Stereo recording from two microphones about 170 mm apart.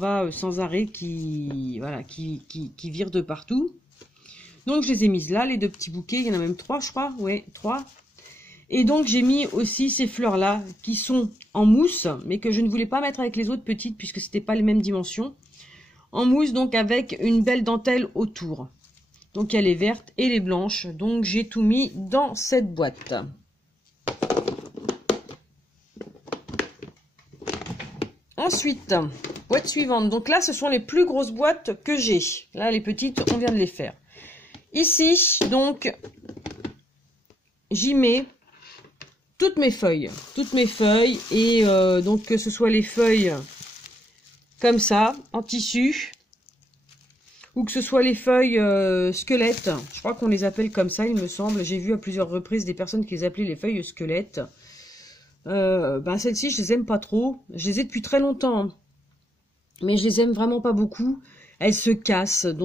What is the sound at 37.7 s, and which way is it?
Speech, 15° left (ahead or behind).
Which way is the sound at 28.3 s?
20° left (ahead or behind).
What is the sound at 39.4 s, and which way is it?
Speech, 20° left (ahead or behind).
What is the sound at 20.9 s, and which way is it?
Speech, 5° left (ahead or behind).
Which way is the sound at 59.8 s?
35° left (ahead or behind).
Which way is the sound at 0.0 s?
5° left (ahead or behind).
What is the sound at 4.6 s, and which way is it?
Speech, 10° left (ahead or behind).